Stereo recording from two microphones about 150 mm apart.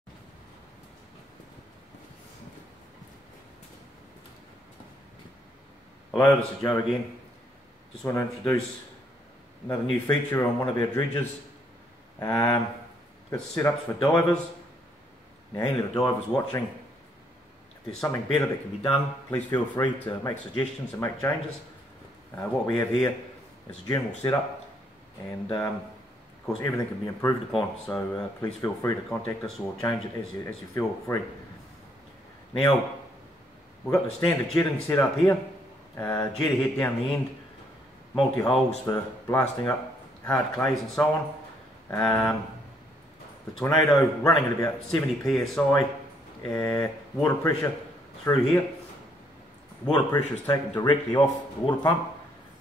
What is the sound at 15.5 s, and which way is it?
A man's voice, 25° left (ahead or behind).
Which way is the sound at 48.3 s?
10° left (ahead or behind).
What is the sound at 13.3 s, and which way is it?
A man's voice, 20° left (ahead or behind).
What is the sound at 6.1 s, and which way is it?
A man's voice, 20° left (ahead or behind).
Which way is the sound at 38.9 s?
20° left (ahead or behind).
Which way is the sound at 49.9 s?
25° left (ahead or behind).